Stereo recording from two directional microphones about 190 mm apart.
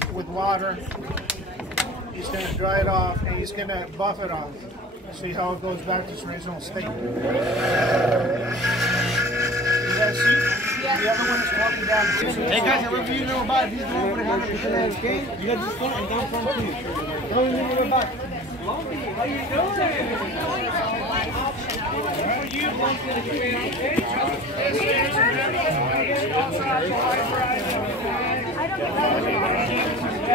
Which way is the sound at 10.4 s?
15° right (ahead or behind).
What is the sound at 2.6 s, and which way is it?
Speech, 20° right (ahead or behind).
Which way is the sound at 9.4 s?
15° right (ahead or behind).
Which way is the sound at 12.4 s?
Centre (ahead or behind).